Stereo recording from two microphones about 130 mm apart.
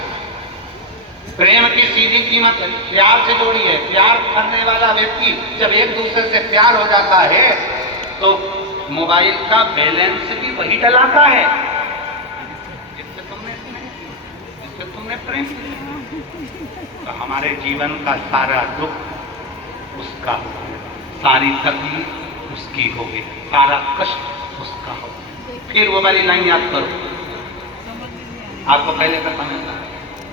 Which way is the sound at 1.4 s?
40° right (ahead or behind).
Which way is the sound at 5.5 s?
40° right (ahead or behind).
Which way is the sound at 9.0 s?
45° right (ahead or behind).